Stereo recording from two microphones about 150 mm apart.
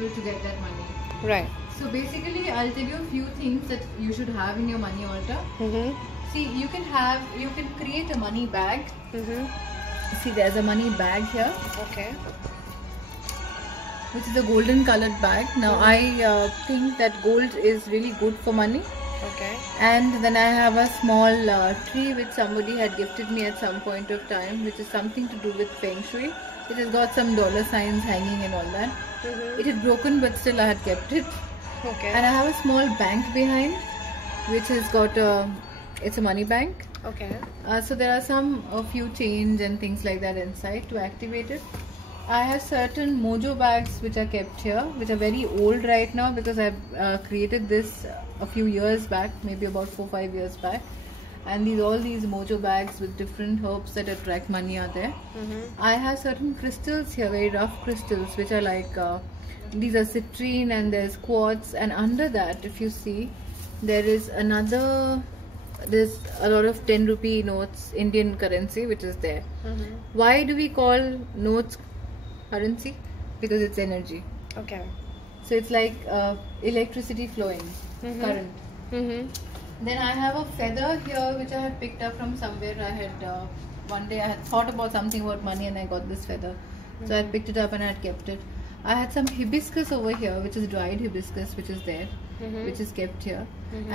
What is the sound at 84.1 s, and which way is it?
A woman's voice, 40° right (ahead or behind).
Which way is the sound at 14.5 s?
90° right.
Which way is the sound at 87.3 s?
65° right (ahead or behind).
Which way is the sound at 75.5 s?
60° right (ahead or behind).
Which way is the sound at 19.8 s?
90° right.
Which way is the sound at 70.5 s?
90° right.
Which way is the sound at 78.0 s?
Centre (ahead or behind).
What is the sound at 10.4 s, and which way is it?
Speech, 70° right (ahead or behind).